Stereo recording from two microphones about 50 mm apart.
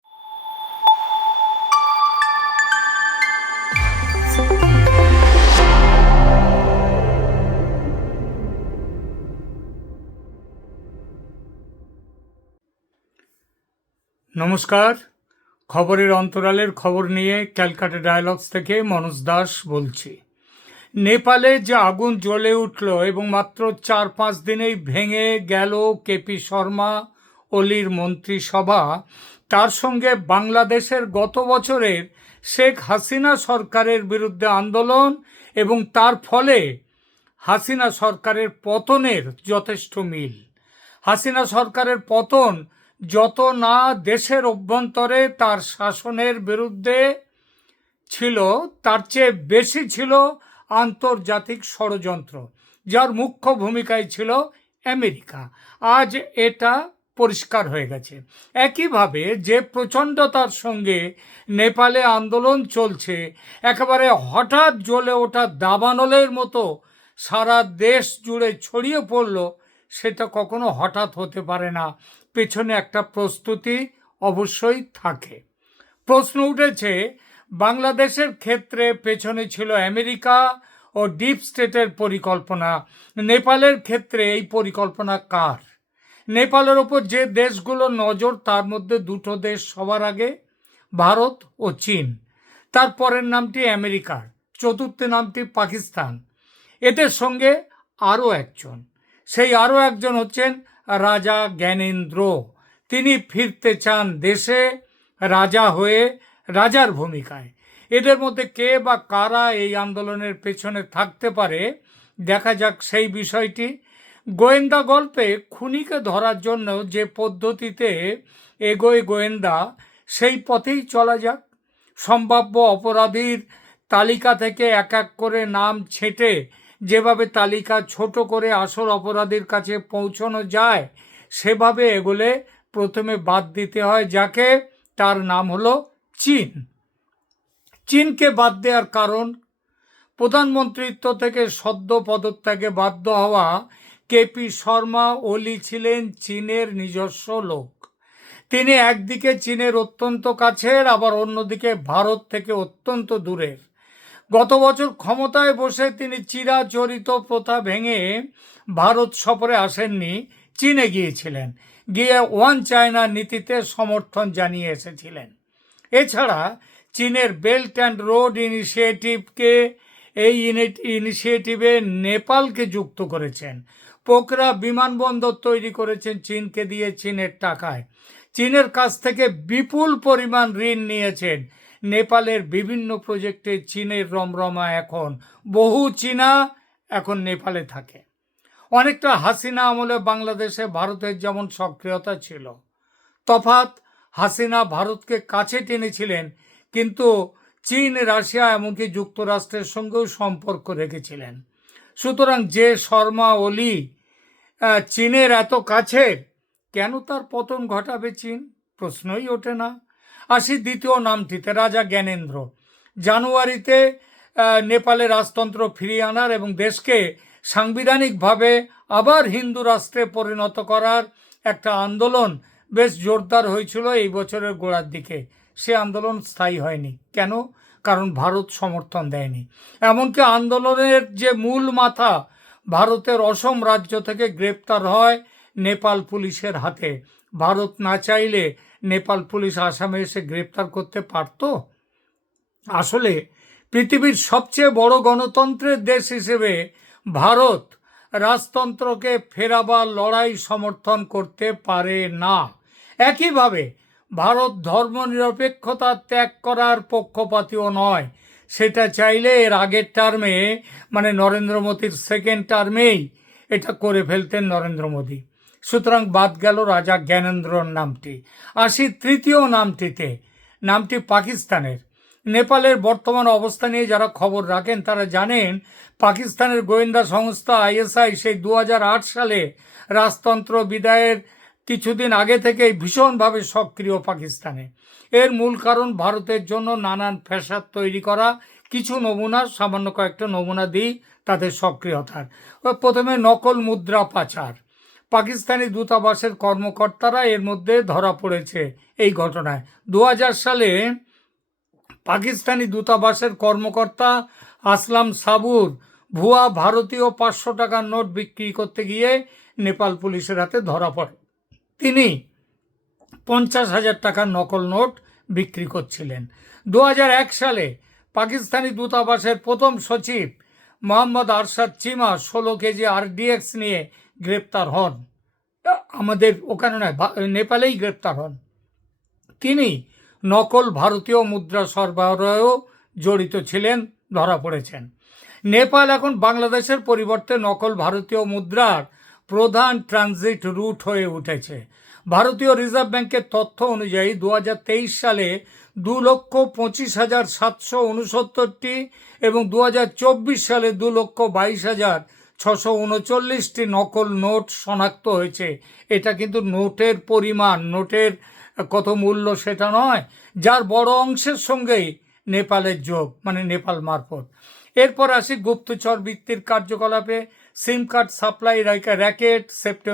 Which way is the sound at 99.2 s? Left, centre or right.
Left.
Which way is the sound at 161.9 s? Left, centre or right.
Left.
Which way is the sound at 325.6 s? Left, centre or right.
Left.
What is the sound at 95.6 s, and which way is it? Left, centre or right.
Speech, left.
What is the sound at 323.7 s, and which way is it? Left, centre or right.
Speech, left.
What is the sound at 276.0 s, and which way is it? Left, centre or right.
Speech, left.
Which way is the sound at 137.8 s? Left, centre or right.
Left.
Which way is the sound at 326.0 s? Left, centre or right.
Left.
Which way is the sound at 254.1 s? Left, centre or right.
Left.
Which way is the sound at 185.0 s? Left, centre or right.
Left.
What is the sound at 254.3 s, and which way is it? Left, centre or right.
Speech, left.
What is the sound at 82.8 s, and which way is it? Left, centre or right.
Speech, left.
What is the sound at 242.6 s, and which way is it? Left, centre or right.
Speech, left.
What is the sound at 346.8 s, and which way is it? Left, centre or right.
Speech, left.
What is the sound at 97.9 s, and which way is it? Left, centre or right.
A woman's voice, centre.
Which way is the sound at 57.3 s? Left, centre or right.
Centre.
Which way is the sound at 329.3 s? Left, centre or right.
Left.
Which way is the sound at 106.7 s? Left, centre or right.
Left.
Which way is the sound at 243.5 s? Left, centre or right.
Left.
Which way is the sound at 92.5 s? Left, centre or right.
Left.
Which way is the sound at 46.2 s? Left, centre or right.
Left.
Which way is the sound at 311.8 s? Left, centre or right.
Left.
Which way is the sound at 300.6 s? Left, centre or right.
Left.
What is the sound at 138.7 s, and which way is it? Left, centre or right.
Speech, left.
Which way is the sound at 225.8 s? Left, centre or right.
Left.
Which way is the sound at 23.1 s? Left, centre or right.
Left.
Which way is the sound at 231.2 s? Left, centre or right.
Left.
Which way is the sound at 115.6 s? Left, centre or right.
Left.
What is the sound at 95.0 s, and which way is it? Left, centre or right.
Speech, left.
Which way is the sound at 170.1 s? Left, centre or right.
Left.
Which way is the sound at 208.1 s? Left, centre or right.
Left.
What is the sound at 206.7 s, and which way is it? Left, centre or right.
Speech, left.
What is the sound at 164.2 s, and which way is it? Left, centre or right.
Speech, left.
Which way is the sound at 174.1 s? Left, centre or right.
Left.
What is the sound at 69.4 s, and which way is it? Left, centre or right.
Speech, left.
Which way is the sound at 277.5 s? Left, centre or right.
Left.